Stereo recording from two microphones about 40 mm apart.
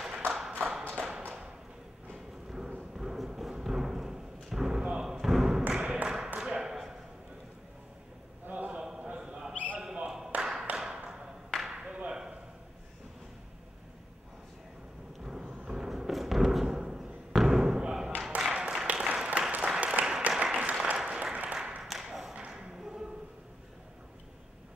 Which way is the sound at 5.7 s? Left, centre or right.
Right.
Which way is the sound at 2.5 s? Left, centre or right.
Centre.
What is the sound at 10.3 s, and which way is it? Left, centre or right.
Clapping, right.